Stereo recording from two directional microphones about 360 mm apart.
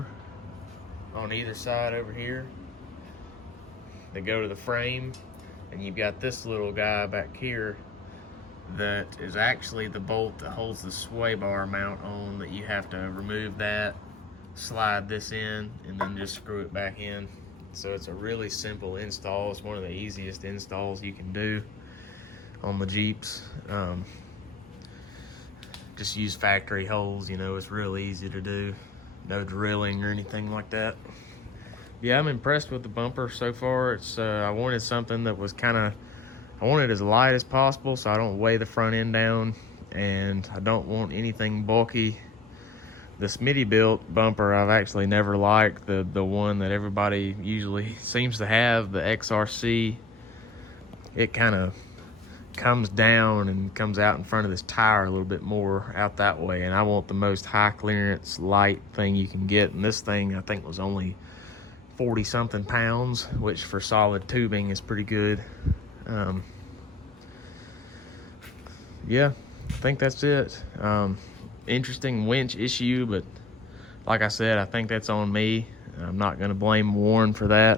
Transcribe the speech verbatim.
on either side over here. They go to the frame, and you've got this little guy back here that is actually the bolt that holds the sway bar mount on, that you have to remove that, slide this in, and then just screw it back in. So it's a really simple install. It's one of the easiest installs you can do on the Jeeps. Um, just use factory holes, you know, it's real easy to do. No drilling or anything like that. Yeah, I'm impressed with the bumper so far. It's uh, I wanted something that was kind of, I want it as light as possible so I don't weigh the front end down, and I don't want anything bulky. The Smittybilt bumper I've actually never liked, the, the one that everybody usually seems to have, the X R C. It kind of comes down and comes out in front of this tire a little bit more out that way, and I want the most high clearance light thing you can get, and this thing I think was only forty something pounds, which for solid tubing is pretty good. Um, yeah, I think that's it. Um, interesting winch issue, but like I said, I think that's on me. I'm not going to blame Warn for that.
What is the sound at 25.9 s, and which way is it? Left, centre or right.
Speech, centre.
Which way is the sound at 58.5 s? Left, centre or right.
Centre.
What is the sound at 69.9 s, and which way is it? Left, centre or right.
Speech, centre.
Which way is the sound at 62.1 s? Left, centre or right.
Centre.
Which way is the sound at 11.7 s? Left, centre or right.
Centre.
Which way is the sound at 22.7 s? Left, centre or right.
Centre.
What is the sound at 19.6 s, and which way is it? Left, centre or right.
Speech, centre.